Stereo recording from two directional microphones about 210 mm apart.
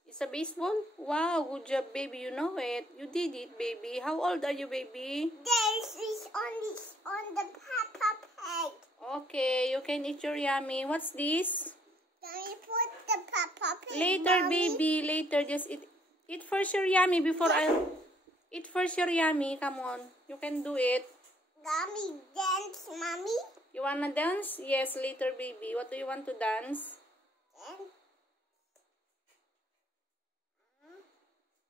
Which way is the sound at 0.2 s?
5° left (ahead or behind).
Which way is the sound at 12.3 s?
45° right (ahead or behind).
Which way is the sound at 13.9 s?
5° left (ahead or behind).